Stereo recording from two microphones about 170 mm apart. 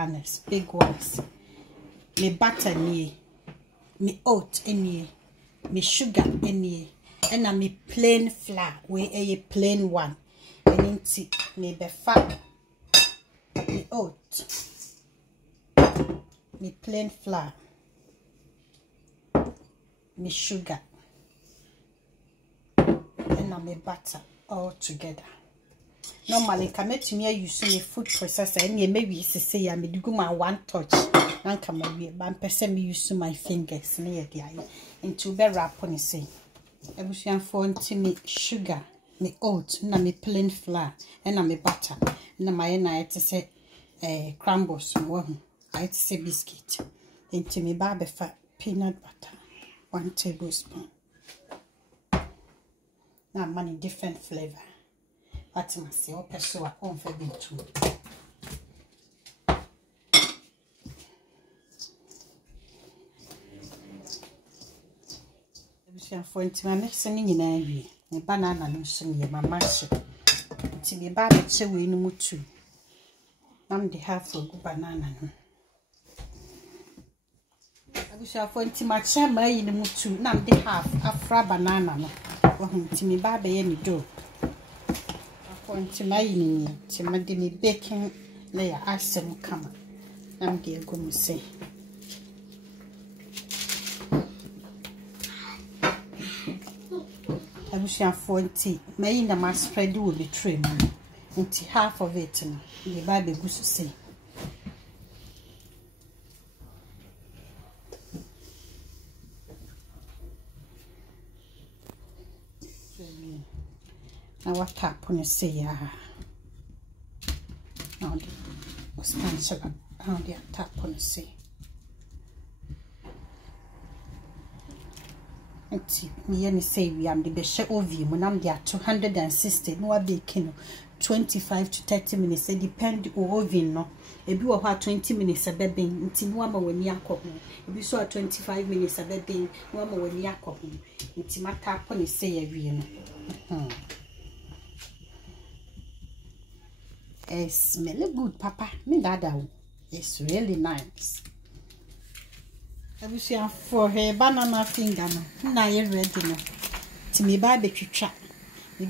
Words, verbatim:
and it's big ones. Me butter nie, me oat any, me sugar any, and I me plain flour we a plain one. And into me be fat, me oat, me plain flour, me sugar, and I me butter all together. Normally, come to me use me food processor, and you maybe you say I me do my one touch. Now come away, but person me use my fingers near the eye into be wrap on say. I wish you want to me sugar, me oat, na me plain flour, and na me butter, na my na to say eh crumbles, one I to say biscuit. Into me barbe fat peanut butter, one tablespoon. Now money different flavor. But I say, oh, person are on for me too. I'm going to mix in a banana and some my mash. To be bad at so we know too. I'm the half of good banana. I wish I went to my chamber in the mood too. Now the half afra banana. To me, baby, any dough. To my evening, to my dinner baking layer, I some come. I'm dear going to say. I wish I forty. May in the mass spread will be trimmed. Into half of it, the baby goes to say. Now what tap on you say ah now the spatula now the tap on you say it's me and say we am the best oven when I'm there two hundred sixty no baking twenty-five to thirty minutes it depend on oven no e bi wo twenty minutes a bebe nti no ama wani akọ e bi so twenty-five minutes a bebe no ama wani akọ nti ma tap on you say awie no hmm it smells good, Papa. Me dada, it's really nice. I wish you for her banana finger. Now you're ready now. To me, barbecue trap.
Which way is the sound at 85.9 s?
30° right (ahead or behind).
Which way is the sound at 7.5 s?
50° right (ahead or behind).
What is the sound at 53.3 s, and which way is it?
Speech, 40° right (ahead or behind).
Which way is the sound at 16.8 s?
20° right (ahead or behind).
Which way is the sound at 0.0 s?
35° right (ahead or behind).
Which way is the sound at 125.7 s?
25° right (ahead or behind).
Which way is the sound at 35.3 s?
10° right (ahead or behind).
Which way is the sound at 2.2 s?
35° right (ahead or behind).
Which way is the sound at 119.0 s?
25° right (ahead or behind).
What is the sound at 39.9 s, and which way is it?
Speech, 35° right (ahead or behind).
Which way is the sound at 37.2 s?
30° right (ahead or behind).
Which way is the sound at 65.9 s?
30° right (ahead or behind).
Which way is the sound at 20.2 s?
10° right (ahead or behind).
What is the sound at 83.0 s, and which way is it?
Speech, 35° right (ahead or behind).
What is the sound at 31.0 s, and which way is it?
Speech, 30° right (ahead or behind).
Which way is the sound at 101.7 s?
20° right (ahead or behind).